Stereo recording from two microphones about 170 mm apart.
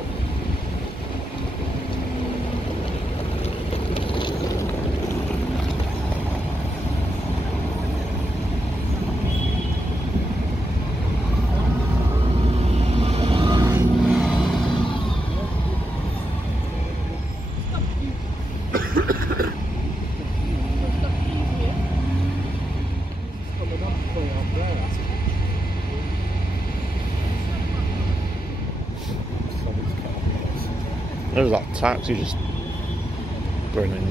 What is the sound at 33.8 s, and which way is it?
Speech, 10° right (ahead or behind).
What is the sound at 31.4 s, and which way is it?
Speech, 5° right (ahead or behind).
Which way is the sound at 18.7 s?
55° right (ahead or behind).